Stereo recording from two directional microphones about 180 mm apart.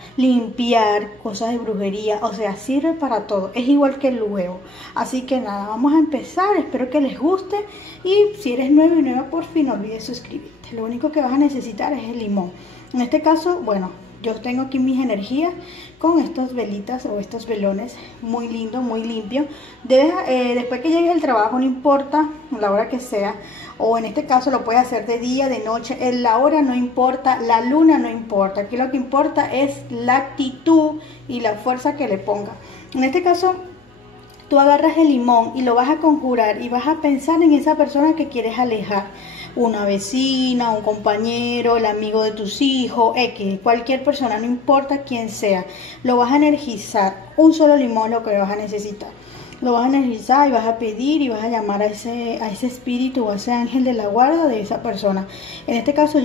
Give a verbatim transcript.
limpiar, cosas de brujería, o sea, sirve para todo, es igual que el huevo. Así que nada, vamos a empezar, espero que les guste, y si eres nuevo y nueva, por fin no olvides suscribirte. Lo único que vas a necesitar es el limón. En este caso, bueno, yo tengo aquí mis energías con estas velitas o estos velones, muy lindo, muy limpio. Debes, eh, después que llegues al trabajo, no importa la hora que sea, o en este caso lo puedes hacer de día, de noche, en la hora no importa, la luna no importa. Aquí lo que importa es la actitud y la fuerza que le ponga. En este caso, tú agarras el limón y lo vas a conjurar y vas a pensar en esa persona que quieres alejar. Una vecina, un compañero, el amigo de tus hijos, X, cualquier persona, no importa quién sea. Lo vas a energizar, un solo limón lo que vas a necesitar. Lo vas a energizar y vas a pedir y vas a llamar a ese, a ese espíritu o a ese ángel de la guarda de esa persona. En este caso,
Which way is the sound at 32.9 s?
40° left (ahead or behind).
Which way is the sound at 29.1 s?
30° left (ahead or behind).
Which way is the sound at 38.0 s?
40° left (ahead or behind).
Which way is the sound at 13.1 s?
35° left (ahead or behind).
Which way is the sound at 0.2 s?
5° left (ahead or behind).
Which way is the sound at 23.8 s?
20° left (ahead or behind).